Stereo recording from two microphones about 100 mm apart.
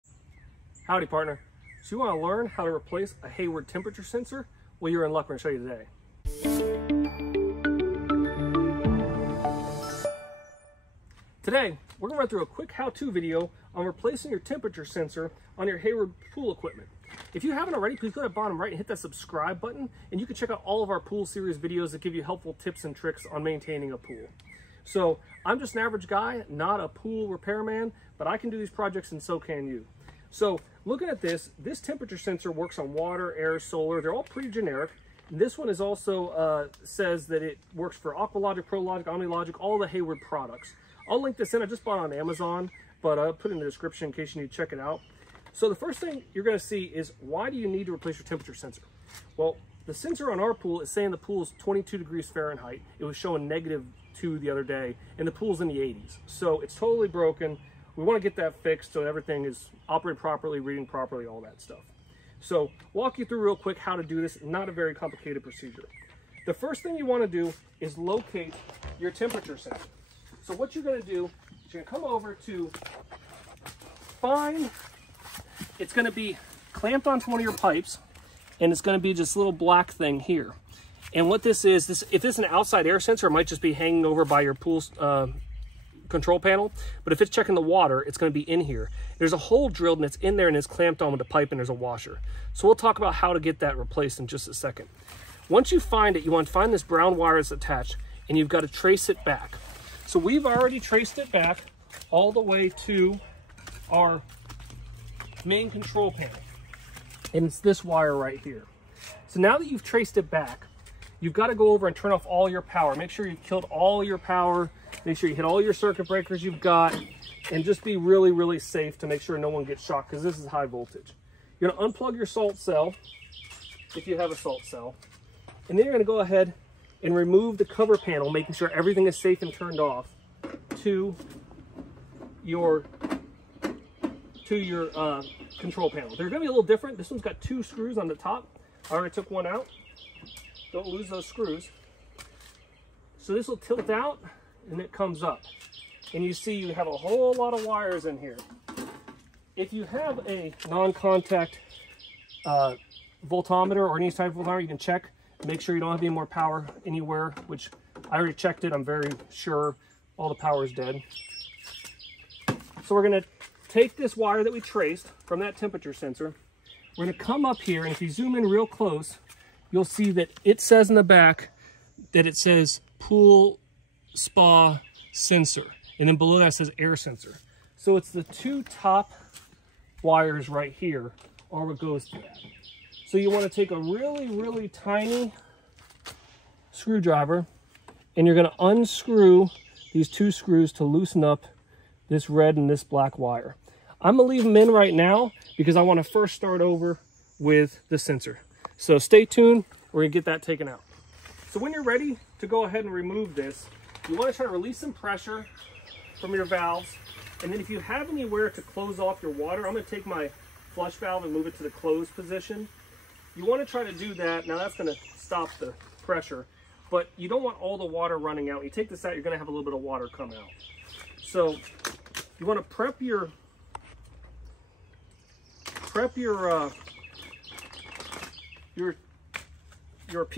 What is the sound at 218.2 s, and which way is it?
Speech, 15° right (ahead or behind).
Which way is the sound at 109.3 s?
35° right (ahead or behind).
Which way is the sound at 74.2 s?
15° right (ahead or behind).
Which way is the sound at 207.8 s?
5° right (ahead or behind).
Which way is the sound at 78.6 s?
70° right (ahead or behind).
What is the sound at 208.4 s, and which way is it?
Speech, 30° right (ahead or behind).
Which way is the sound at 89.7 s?
60° right (ahead or behind).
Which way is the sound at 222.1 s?
25° right (ahead or behind).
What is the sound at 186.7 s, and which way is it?
Speech, 5° right (ahead or behind).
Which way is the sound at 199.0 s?
90° right.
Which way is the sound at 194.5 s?
85° right.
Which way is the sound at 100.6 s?
90° right.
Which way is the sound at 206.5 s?
5° right (ahead or behind).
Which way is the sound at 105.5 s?
90° right.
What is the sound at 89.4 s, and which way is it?
Speech, 80° right.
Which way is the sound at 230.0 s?
15° right (ahead or behind).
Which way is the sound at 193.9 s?
65° right (ahead or behind).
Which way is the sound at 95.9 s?
55° right (ahead or behind).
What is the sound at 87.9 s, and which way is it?
Speech, 50° right (ahead or behind).